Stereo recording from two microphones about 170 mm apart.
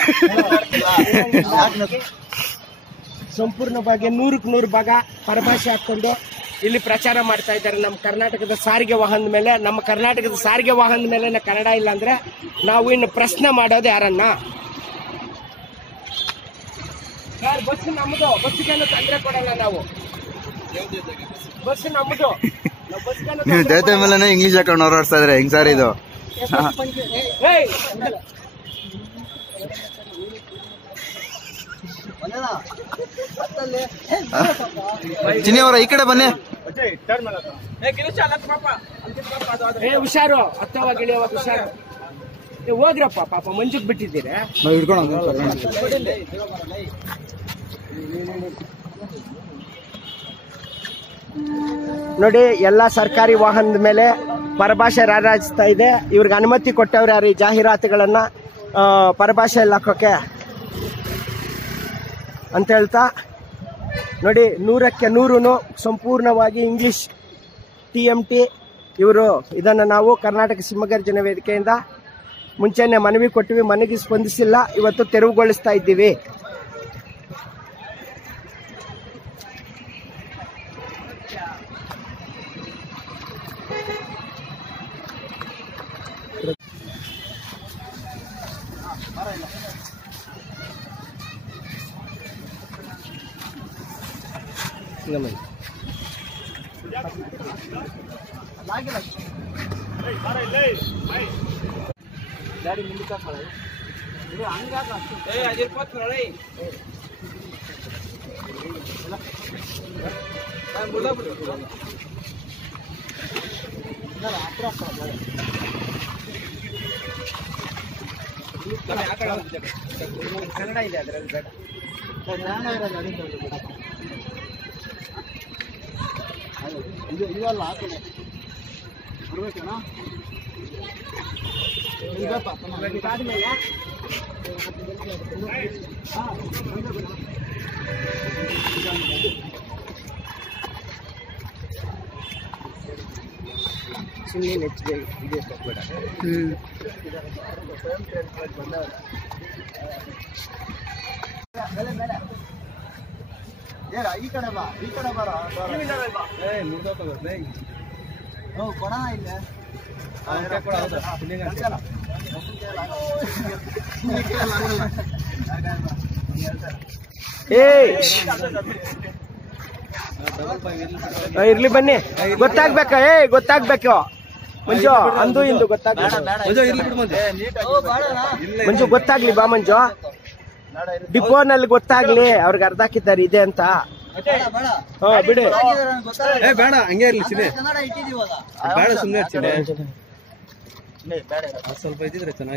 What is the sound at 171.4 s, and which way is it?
Speech, 15° left (ahead or behind).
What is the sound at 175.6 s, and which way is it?
A man's voice, 25° left (ahead or behind).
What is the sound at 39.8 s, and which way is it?
A man's voice, 55° right (ahead or behind).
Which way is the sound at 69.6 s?
30° left (ahead or behind).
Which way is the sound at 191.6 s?
85° right.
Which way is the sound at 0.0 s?
5° left (ahead or behind).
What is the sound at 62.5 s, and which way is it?
A man's voice, 20° left (ahead or behind).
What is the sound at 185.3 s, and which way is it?
A man's voice, 35° left (ahead or behind).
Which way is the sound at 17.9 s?
65° left (ahead or behind).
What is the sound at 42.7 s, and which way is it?
Speech, 60° right (ahead or behind).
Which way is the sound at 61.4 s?
55° right (ahead or behind).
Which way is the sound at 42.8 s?
55° right (ahead or behind).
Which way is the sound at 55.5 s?
30° left (ahead or behind).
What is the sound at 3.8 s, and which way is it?
Speech, 45° left (ahead or behind).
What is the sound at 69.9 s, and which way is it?
Speech, 15° left (ahead or behind).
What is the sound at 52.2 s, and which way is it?
A man's voice, 5° left (ahead or behind).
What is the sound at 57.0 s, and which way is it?
A man's voice, 30° left (ahead or behind).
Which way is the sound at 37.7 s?
70° left (ahead or behind).